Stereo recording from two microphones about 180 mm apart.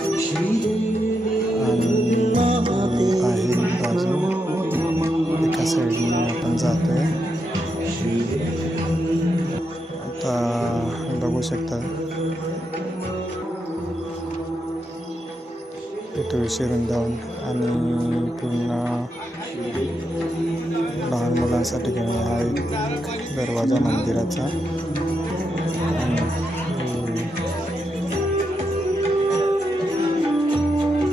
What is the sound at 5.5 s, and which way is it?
Music, centre (ahead or behind).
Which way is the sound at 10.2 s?
Centre (ahead or behind).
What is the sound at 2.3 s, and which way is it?
Music, 25° right (ahead or behind).